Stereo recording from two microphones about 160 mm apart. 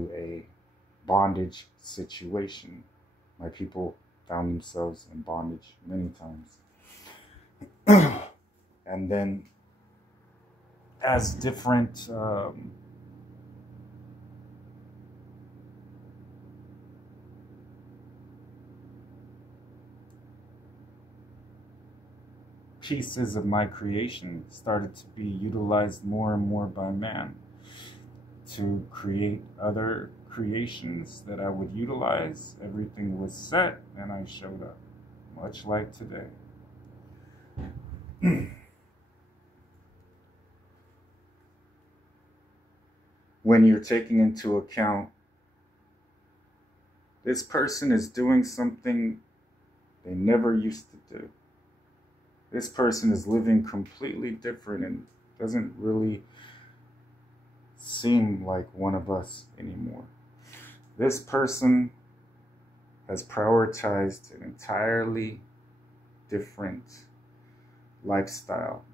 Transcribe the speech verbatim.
a bondage situation. My people found themselves in bondage many times. And then as different um, pieces of my creation started to be utilized more and more by man to create other creations that I would utilize, everything was set and I showed up, much like today. When you're taking into account this person is doing something they never used to do. This person is living completely different and doesn't really seem like one of us anymore. This person has prioritized an entirely different lifestyle.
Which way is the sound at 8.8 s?
45° left (ahead or behind).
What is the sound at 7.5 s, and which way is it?
Throat clearing, 45° left (ahead or behind).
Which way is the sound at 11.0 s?
25° left (ahead or behind).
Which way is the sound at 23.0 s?
30° left (ahead or behind).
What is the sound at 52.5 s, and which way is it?
Speech, 25° left (ahead or behind).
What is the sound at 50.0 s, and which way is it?
Speech, 20° left (ahead or behind).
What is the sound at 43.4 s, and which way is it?
Speech, 25° left (ahead or behind).